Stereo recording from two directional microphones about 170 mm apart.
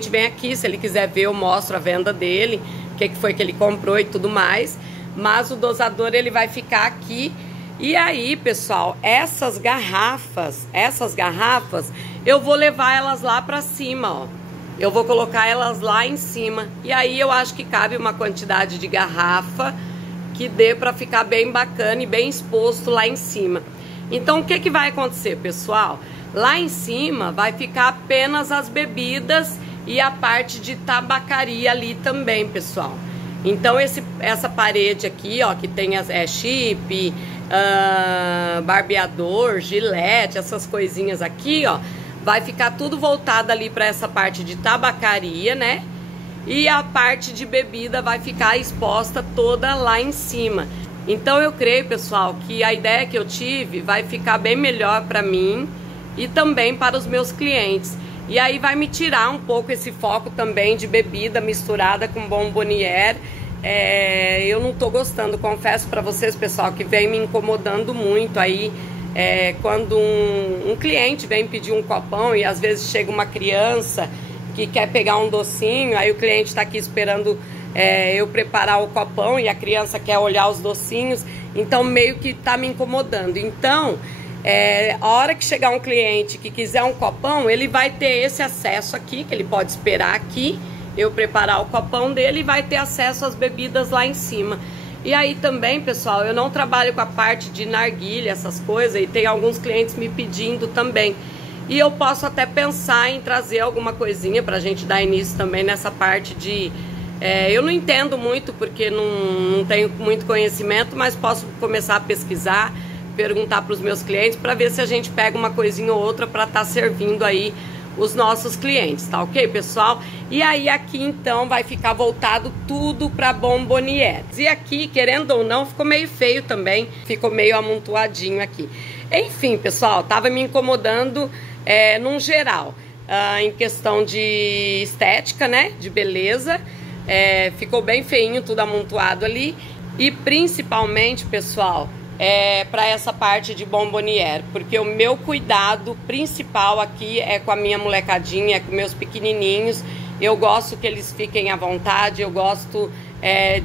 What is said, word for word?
Vem aqui, se ele quiser ver, eu mostro a venda dele, o que, que foi que ele comprou e tudo mais. Mas o dosador, ele vai ficar aqui. E aí, pessoal, essas garrafas, essas garrafas, eu vou levar elas lá pra cima, ó. Eu vou colocar elas lá em cima. E aí eu acho que cabe uma quantidade de garrafa que dê pra ficar bem bacana e bem exposto lá em cima. Então, o que que vai acontecer, pessoal? Lá em cima vai ficar apenas as bebidas e a parte de tabacaria ali também, pessoal. Então, esse, essa parede aqui, ó, que tem as, é, chip, uh, barbeador, gilete, essas coisinhas aqui, ó, vai ficar tudo voltado ali para essa parte de tabacaria, né? E a parte de bebida vai ficar exposta toda lá em cima. Então, eu creio, pessoal, que a ideia que eu tive vai ficar bem melhor para mim e também para os meus clientes. E aí vai me tirar um pouco esse foco também de bebida misturada com bomboniere. É, eu não tô gostando, confesso para vocês, pessoal, que vem me incomodando muito aí. É, quando um, um cliente vem pedir um copão e às vezes chega uma criança que quer pegar um docinho, aí o cliente está aqui esperando é, eu preparar o copão e a criança quer olhar os docinhos, então meio que tá me incomodando. Então, É, a hora que chegar um cliente que quiser um copão, ele vai ter esse acesso aqui, que ele pode esperar aqui, eu preparar o copão dele e vai ter acesso às bebidas lá em cima. E aí também, pessoal, eu não trabalho com a parte de narguilha, essas coisas, e tem alguns clientes me pedindo também. E eu posso até pensar em trazer alguma coisinha pra gente dar início também nessa parte de... É, eu não entendo muito porque não, não tenho muito conhecimento, mas posso começar a pesquisar, perguntar para os meus clientes para ver se a gente pega uma coisinha ou outra para estar tá servindo aí os nossos clientes, tá ok, pessoal? E aí aqui então vai ficar voltado tudo para bombonières. E aqui, querendo ou não, ficou meio feio também, ficou meio amontoadinho aqui. Enfim, pessoal, tava me incomodando é, num geral, uh, em questão de estética, né, de beleza, é, ficou bem feinho, tudo amontoado ali. E principalmente, pessoal, É, para essa parte de bombonière, porque o meu cuidado principal aqui é com a minha molecadinha, é com meus pequenininhos. Eu gosto que eles fiquem à vontade, eu gosto é,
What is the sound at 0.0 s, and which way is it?
A woman's voice, 5° left (ahead or behind).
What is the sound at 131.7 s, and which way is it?
A woman's voice, 10° left (ahead or behind).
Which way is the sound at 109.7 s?
Centre (ahead or behind).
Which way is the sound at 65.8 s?
5° left (ahead or behind).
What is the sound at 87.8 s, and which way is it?
A woman's voice, 5° right (ahead or behind).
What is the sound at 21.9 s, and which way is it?
Speech, centre (ahead or behind).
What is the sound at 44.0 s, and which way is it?
Speech, centre (ahead or behind).